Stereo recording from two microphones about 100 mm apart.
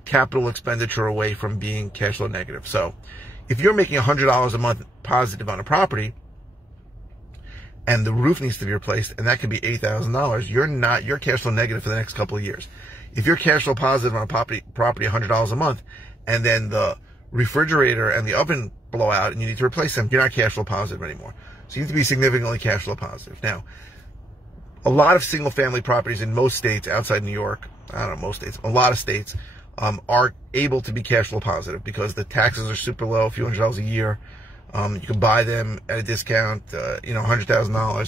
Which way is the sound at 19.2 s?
20° left (ahead or behind).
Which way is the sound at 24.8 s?
20° left (ahead or behind).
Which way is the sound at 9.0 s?
20° left (ahead or behind).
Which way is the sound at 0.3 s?
20° left (ahead or behind).